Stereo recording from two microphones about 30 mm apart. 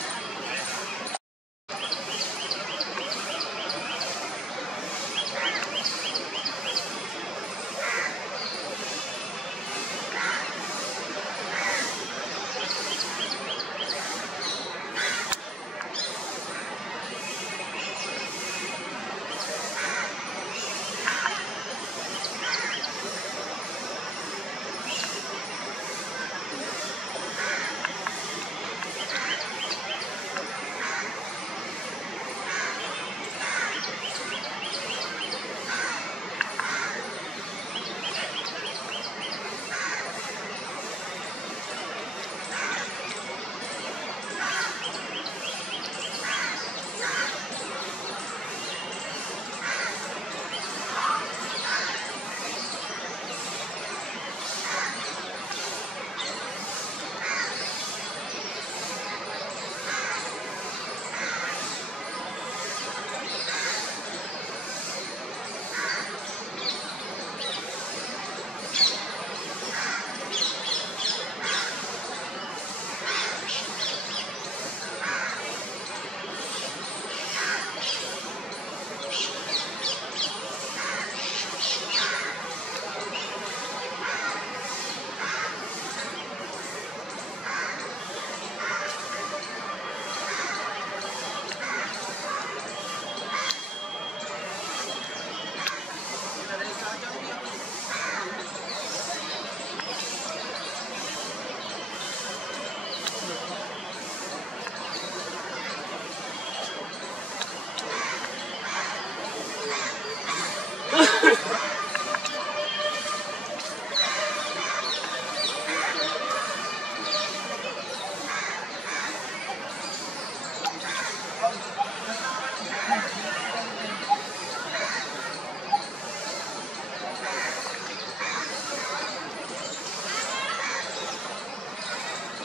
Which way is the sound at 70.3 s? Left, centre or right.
Left.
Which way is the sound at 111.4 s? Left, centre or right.
Centre.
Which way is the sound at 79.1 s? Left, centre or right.
Left.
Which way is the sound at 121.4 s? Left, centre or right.
Centre.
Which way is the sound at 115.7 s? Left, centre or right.
Right.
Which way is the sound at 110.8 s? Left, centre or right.
Centre.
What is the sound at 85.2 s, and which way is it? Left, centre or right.
Crow, right.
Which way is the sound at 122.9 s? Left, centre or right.
Centre.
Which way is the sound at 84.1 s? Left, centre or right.
Right.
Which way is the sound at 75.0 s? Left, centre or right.
Right.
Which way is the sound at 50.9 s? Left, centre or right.
Centre.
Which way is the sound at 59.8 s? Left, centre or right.
Right.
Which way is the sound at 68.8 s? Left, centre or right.
Left.